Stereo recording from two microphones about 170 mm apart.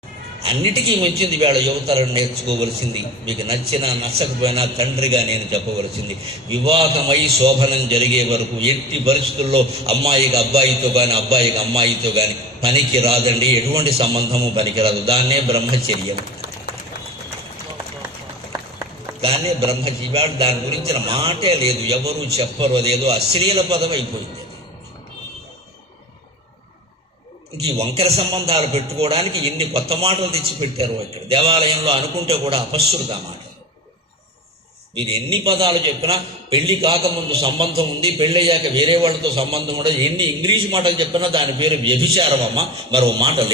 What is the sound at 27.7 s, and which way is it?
A man's voice, 35° right (ahead or behind).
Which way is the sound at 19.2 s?
35° right (ahead or behind).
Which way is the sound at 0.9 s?
35° right (ahead or behind).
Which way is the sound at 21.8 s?
35° right (ahead or behind).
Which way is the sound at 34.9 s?
30° right (ahead or behind).